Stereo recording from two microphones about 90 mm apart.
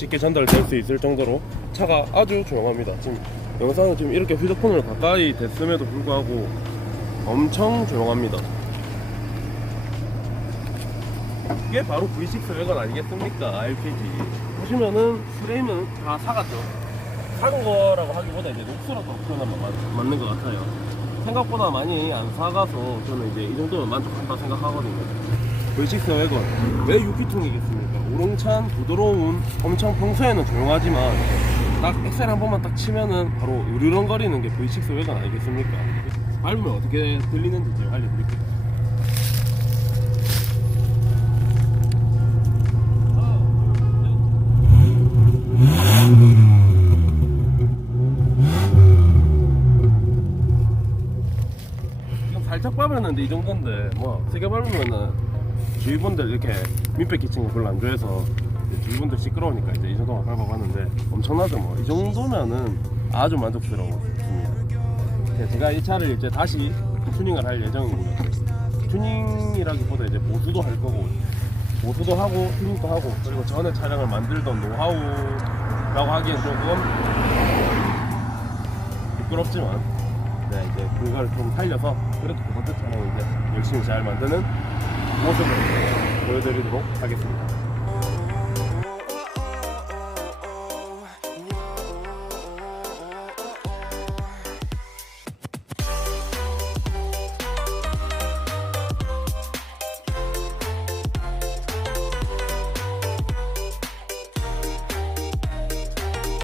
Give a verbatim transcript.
쉽게 전달될 수 있을 정도로 차가 아주 조용합니다. 지금 영상은 지금 이렇게 휴대폰으로 가까이 됐음에도 불구하고 엄청 조용합니다. 이게 바로 브이 식스 외관 아니겠습니까? 알피지 보시면은 프레임은 다 사갔죠. 사은 거라고 하기보다 이제 녹수라서 표현하면 맞는 것 같아요. 생각보다 많이 안 사가서 저는 이제 이 정도면 만족한다 생각하거든요. 브이 식스 외관 왜 육 기통이겠습니까? 우렁찬 부드러운 엄청 평소에는 조용하지만 딱 엑셀 한 번만 딱 치면은 바로 으르렁거리는 게 브이 식스 외관 아니겠습니까? 밟으면 어떻게 들리는지 제가 알려드릴게요. 지금 살짝 밟았는데 이 정도인데 뭐 세게 밟으면은 주위분들 이렇게 민폐 끼치는 거 별로 안 좋아해서 주위분들 시끄러우니까 이제 이 정도만 밟아봤는데 엄청나죠. 뭐 이 정도면은 아주 만족스러웠습니다. 제가 이 차를 이제 다시 튜닝을 할 예정이고요. 튜닝이라기보다 이제 보수도 할 거고 보수도 하고 튜닝도 하고 그리고 전에 차량을 만들던 노하우라고 하기엔 조금 부끄럽지만 네, 이제 그걸 좀 살려서 그래도 두 번째 차량을 이제 열심히 잘 만드는 모습을 보여드리도록 하겠습니다.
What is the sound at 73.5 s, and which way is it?
Speech, 35° left (ahead or behind).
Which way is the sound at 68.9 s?
35° left (ahead or behind).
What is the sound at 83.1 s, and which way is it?
Speech, 30° left (ahead or behind).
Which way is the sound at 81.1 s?
35° left (ahead or behind).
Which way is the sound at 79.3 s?
35° left (ahead or behind).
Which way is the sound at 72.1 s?
15° left (ahead or behind).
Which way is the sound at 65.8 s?
60° left (ahead or behind).